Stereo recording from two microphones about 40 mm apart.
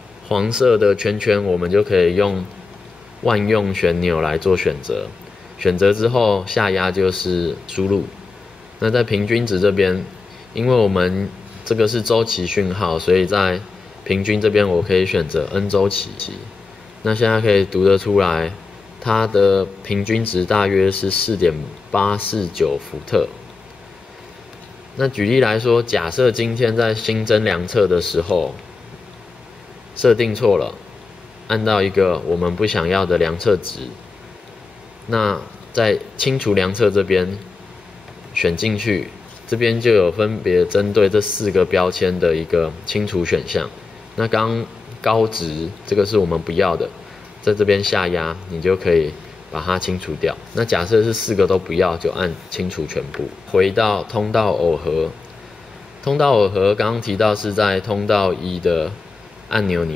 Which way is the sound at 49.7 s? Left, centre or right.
Centre.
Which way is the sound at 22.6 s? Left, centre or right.
Centre.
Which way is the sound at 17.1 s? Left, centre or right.
Left.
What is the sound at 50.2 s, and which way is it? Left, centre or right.
Speech, centre.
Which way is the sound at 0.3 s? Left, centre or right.
Centre.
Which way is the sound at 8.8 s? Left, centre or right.
Centre.